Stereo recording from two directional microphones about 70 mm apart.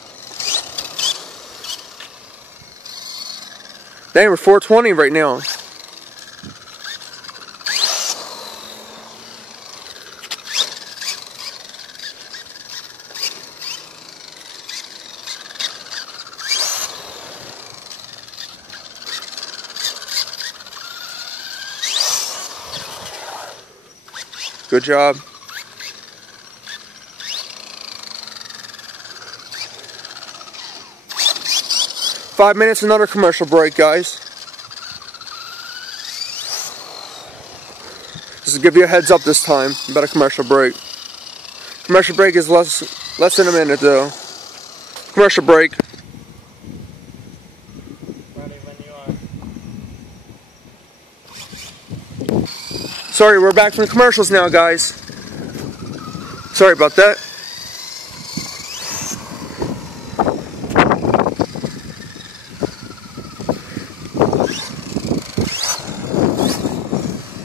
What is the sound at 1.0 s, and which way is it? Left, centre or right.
Vehicle, centre.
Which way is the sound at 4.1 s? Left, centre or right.
Centre.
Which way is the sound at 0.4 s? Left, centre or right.
Left.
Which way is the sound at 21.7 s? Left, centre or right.
Centre.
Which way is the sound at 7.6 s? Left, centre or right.
Right.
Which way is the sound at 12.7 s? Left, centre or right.
Left.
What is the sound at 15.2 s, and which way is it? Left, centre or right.
Squawk, centre.